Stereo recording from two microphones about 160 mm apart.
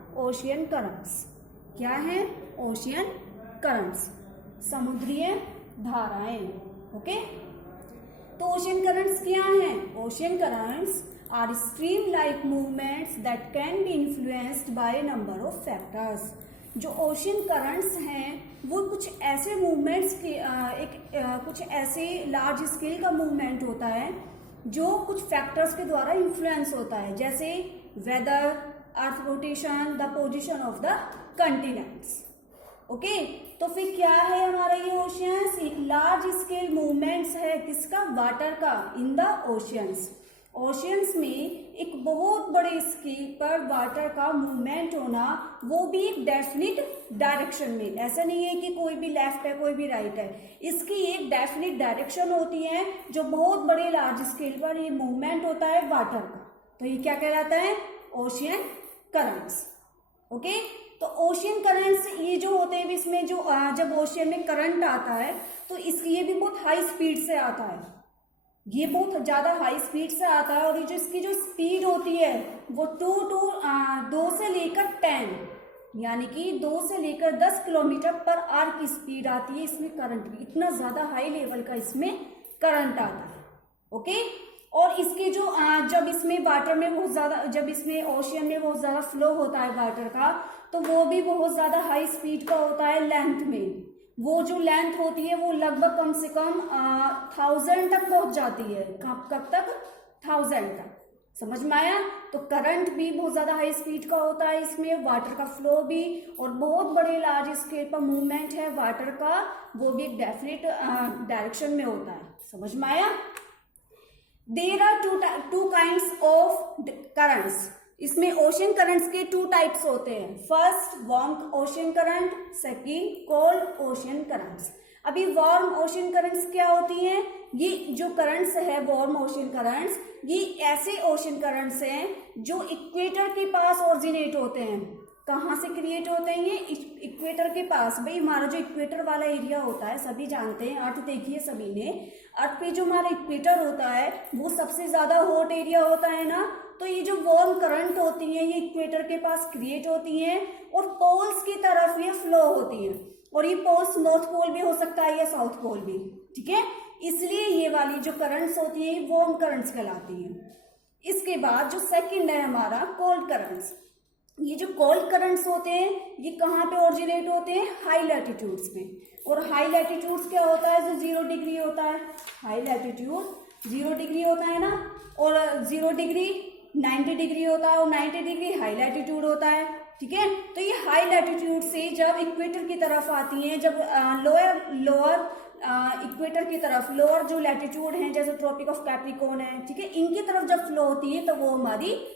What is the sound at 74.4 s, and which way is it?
A woman's voice, 55° right (ahead or behind).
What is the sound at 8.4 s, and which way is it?
A woman's voice, 55° right (ahead or behind).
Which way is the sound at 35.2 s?
50° right (ahead or behind).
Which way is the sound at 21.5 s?
60° right (ahead or behind).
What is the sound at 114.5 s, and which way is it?
A woman's voice, 55° right (ahead or behind).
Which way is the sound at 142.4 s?
60° right (ahead or behind).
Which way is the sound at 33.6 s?
50° right (ahead or behind).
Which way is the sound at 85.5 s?
50° right (ahead or behind).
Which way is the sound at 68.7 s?
55° right (ahead or behind).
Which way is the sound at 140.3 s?
55° right (ahead or behind).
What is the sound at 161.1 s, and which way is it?
A woman's voice, 55° right (ahead or behind).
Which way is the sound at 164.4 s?
55° right (ahead or behind).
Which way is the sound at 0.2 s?
50° right (ahead or behind).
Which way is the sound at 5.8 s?
35° right (ahead or behind).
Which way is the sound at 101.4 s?
55° right (ahead or behind).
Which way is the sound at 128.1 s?
55° right (ahead or behind).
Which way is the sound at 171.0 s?
50° right (ahead or behind).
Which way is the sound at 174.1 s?
50° right (ahead or behind).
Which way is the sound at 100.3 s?
55° right (ahead or behind).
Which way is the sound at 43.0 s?
55° right (ahead or behind).